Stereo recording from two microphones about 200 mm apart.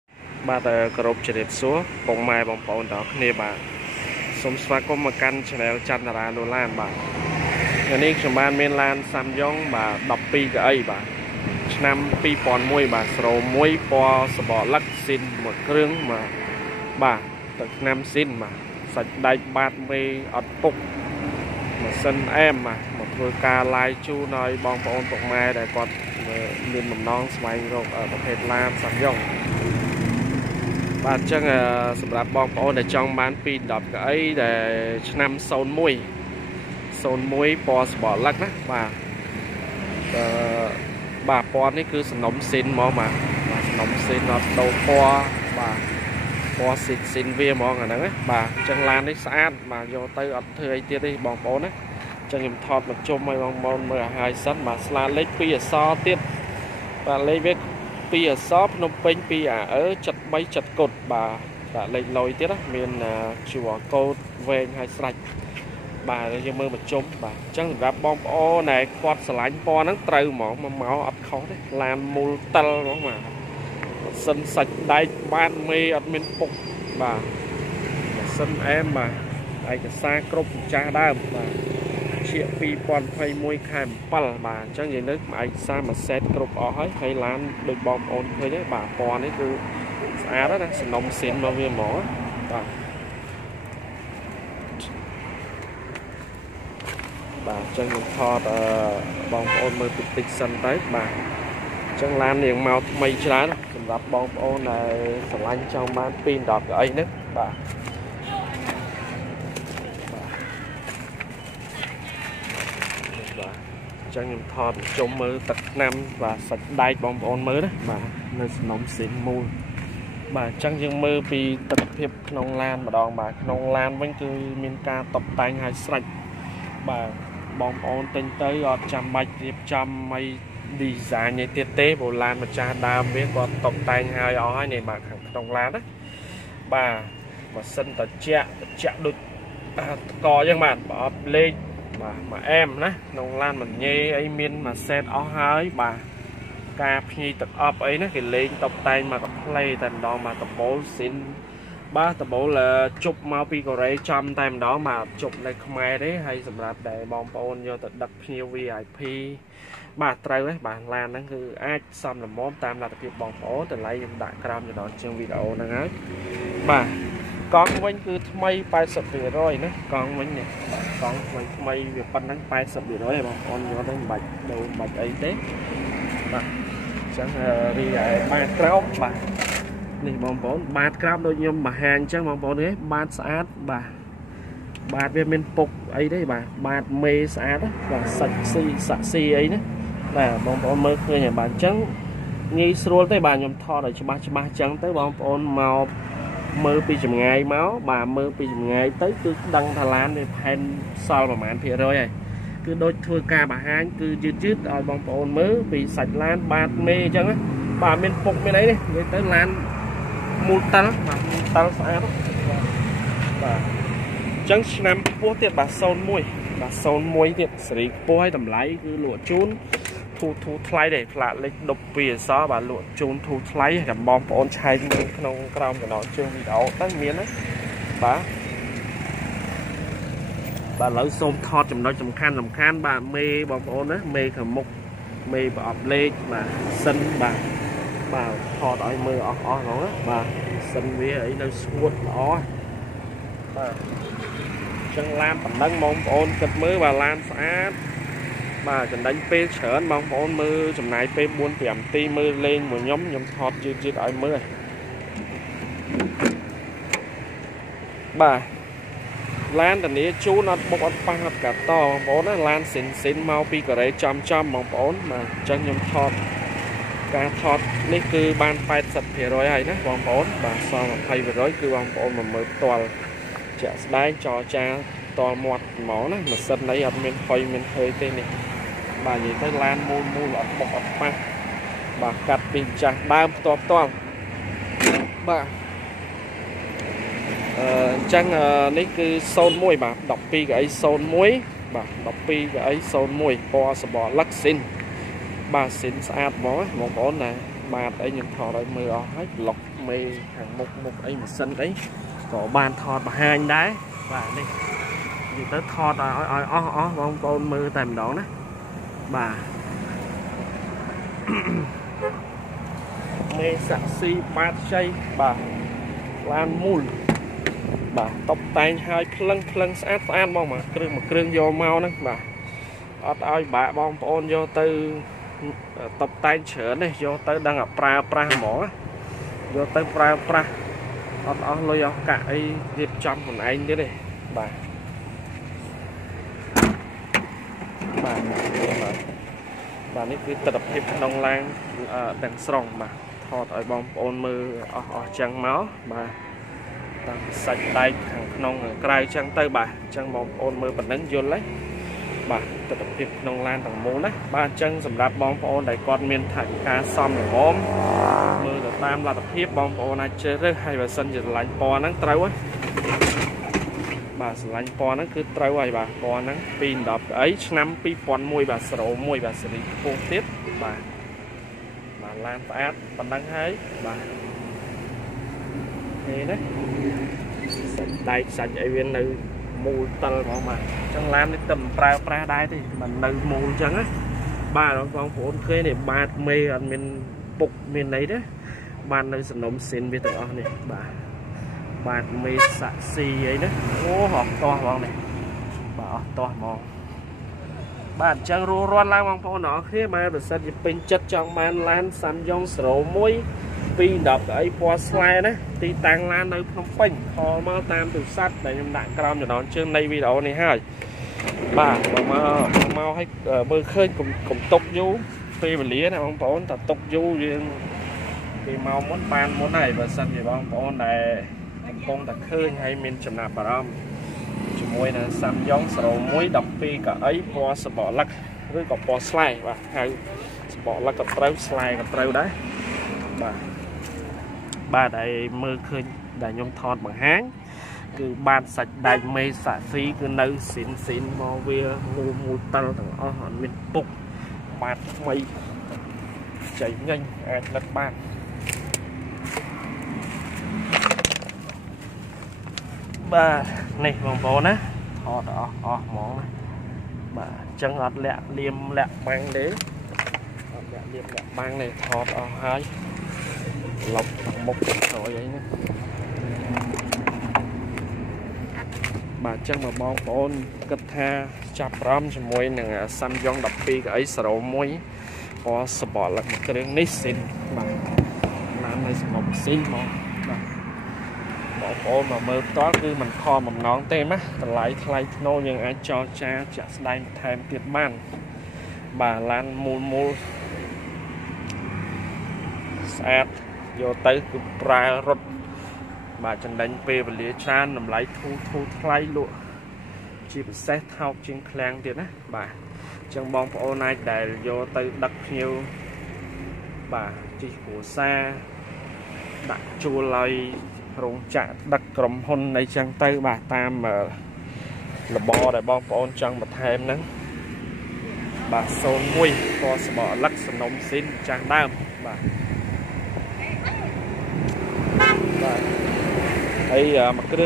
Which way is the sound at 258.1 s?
10° left (ahead or behind).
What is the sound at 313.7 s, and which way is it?
Speech, 15° right (ahead or behind).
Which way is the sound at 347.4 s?
Centre (ahead or behind).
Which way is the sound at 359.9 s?
Centre (ahead or behind).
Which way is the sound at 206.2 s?
5° right (ahead or behind).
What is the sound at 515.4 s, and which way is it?
Speech, 5° left (ahead or behind).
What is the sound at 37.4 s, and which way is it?
Speech, 5° left (ahead or behind).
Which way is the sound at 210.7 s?
Centre (ahead or behind).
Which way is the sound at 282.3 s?
5° right (ahead or behind).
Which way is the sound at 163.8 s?
5° right (ahead or behind).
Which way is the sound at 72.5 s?
Centre (ahead or behind).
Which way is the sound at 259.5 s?
Centre (ahead or behind).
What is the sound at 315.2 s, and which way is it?
Speech, 10° right (ahead or behind).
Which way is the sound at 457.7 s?
10° left (ahead or behind).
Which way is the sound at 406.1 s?
10° right (ahead or behind).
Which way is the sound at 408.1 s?
15° right (ahead or behind).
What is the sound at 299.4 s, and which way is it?
Speech, 15° right (ahead or behind).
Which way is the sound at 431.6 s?
10° right (ahead or behind).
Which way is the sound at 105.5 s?
10° right (ahead or behind).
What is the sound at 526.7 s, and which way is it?
A man's voice, 10° right (ahead or behind).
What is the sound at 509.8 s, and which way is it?
A man's voice, 10° right (ahead or behind).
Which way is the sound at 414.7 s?
5° right (ahead or behind).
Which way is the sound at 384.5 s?
10° right (ahead or behind).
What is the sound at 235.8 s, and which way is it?
Speech, 5° left (ahead or behind).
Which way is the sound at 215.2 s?
15° left (ahead or behind).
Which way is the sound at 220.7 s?
Centre (ahead or behind).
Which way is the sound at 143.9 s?
10° left (ahead or behind).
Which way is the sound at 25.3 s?
5° left (ahead or behind).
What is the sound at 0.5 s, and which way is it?
Speech, 5° right (ahead or behind).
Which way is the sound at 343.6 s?
Centre (ahead or behind).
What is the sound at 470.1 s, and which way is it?
Speech, 5° right (ahead or behind).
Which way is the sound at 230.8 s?
10° left (ahead or behind).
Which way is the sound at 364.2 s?
5° left (ahead or behind).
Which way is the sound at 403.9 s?
5° left (ahead or behind).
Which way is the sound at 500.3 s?
10° right (ahead or behind).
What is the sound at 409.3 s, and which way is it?
Speech, 5° right (ahead or behind).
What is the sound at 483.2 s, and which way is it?
Speech, 5° right (ahead or behind).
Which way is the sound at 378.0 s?
Centre (ahead or behind).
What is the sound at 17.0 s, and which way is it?
Speech, centre (ahead or behind).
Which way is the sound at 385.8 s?
15° right (ahead or behind).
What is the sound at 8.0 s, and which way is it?
Speech, centre (ahead or behind).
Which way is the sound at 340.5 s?
Centre (ahead or behind).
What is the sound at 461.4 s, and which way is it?
Speech, 5° right (ahead or behind).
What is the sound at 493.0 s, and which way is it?
Speech, 5° right (ahead or behind).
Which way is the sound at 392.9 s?
10° right (ahead or behind).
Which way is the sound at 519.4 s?
55° left (ahead or behind).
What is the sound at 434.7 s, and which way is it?
Speech, 5° left (ahead or behind).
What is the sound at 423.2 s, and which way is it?
Speech, centre (ahead or behind).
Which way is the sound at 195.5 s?
15° right (ahead or behind).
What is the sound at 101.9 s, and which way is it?
Speech, centre (ahead or behind).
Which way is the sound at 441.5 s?
25° right (ahead or behind).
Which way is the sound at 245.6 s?
5° right (ahead or behind).